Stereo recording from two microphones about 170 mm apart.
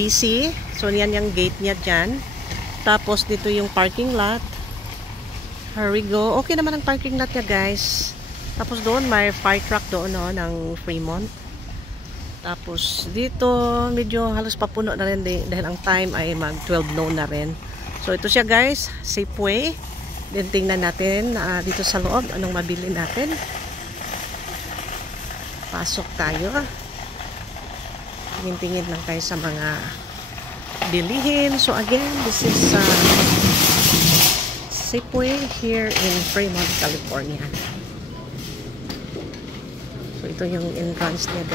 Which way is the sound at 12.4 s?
35° right (ahead or behind).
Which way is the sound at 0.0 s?
20° right (ahead or behind).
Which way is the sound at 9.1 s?
10° right (ahead or behind).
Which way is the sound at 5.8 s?
25° right (ahead or behind).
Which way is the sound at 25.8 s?
20° right (ahead or behind).